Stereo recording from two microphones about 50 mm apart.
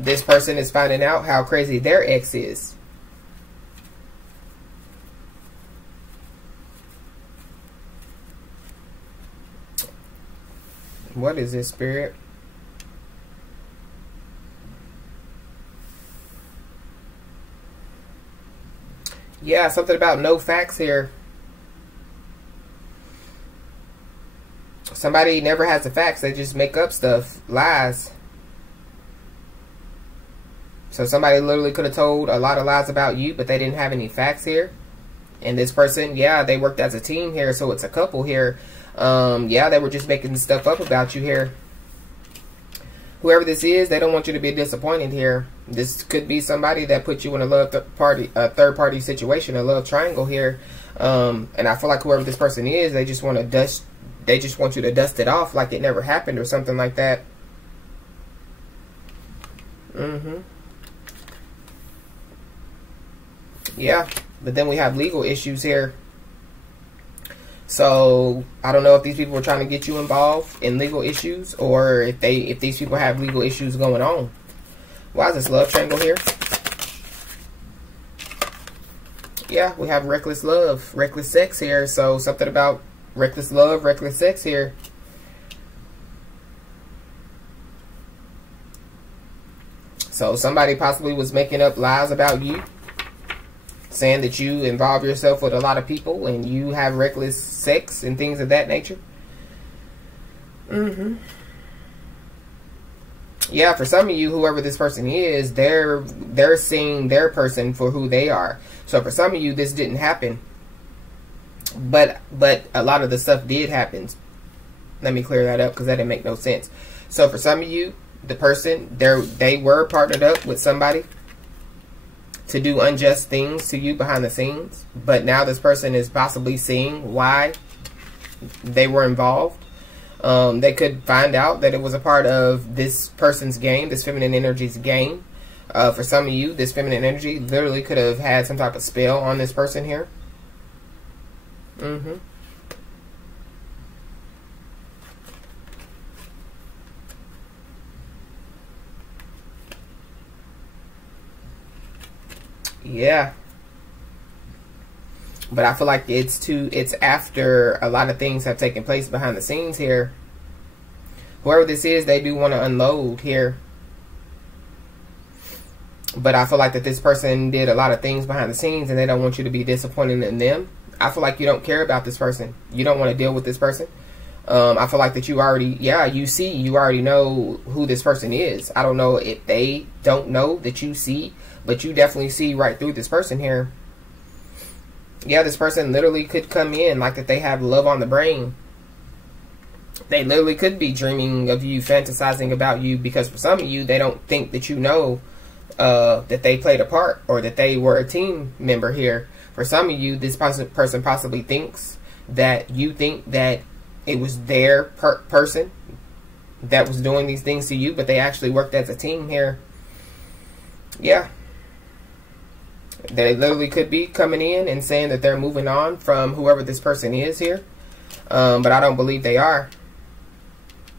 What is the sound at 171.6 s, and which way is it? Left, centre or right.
Speech, right.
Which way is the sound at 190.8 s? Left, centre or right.
Right.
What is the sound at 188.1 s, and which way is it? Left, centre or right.
Speech, right.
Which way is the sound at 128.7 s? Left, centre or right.
Right.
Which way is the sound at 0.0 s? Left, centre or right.
Right.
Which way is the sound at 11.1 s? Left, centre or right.
Right.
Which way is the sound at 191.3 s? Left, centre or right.
Right.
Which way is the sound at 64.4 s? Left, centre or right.
Right.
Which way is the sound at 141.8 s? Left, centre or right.
Right.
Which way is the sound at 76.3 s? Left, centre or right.
Right.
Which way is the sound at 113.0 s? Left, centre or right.
Right.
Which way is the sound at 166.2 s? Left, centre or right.
Right.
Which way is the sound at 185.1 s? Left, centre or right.
Right.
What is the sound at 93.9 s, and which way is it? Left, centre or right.
Speech, right.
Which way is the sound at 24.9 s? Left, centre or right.
Right.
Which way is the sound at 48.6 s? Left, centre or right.
Right.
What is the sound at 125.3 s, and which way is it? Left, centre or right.
Speech, right.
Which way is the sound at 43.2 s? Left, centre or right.
Right.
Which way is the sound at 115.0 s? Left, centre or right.
Right.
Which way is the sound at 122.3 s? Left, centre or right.
Right.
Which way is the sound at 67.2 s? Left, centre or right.
Right.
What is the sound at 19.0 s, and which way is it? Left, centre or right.
Speech, right.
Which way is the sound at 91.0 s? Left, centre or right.
Right.